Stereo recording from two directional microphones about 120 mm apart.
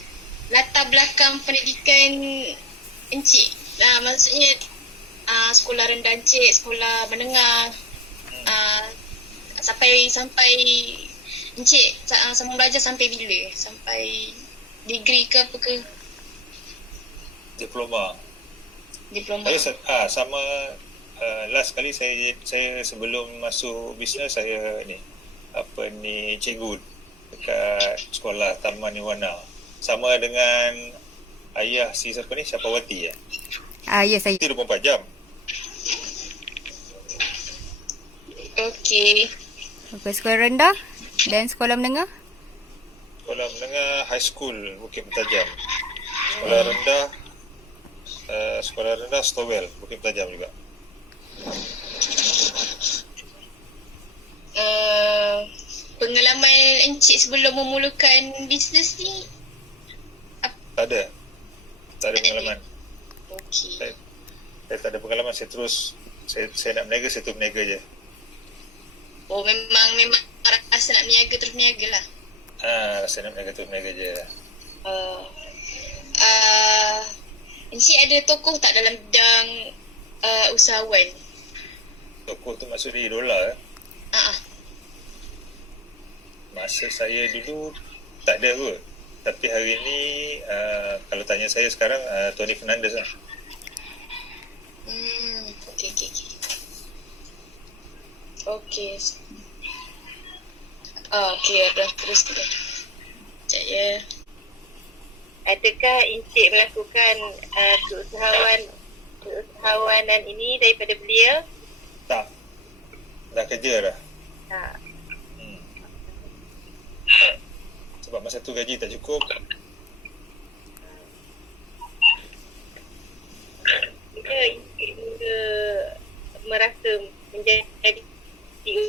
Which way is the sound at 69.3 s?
65° left (ahead or behind).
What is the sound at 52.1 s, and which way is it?
Filing, 65° left (ahead or behind).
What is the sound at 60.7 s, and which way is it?
A man's voice, 65° left (ahead or behind).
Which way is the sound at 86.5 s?
60° left (ahead or behind).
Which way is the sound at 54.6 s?
65° left (ahead or behind).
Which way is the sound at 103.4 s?
60° left (ahead or behind).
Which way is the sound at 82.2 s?
60° left (ahead or behind).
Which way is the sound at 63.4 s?
80° left.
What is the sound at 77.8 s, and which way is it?
A woman's voice, 60° left (ahead or behind).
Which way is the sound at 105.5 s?
85° left.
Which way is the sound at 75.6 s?
65° left (ahead or behind).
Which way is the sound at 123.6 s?
60° left (ahead or behind).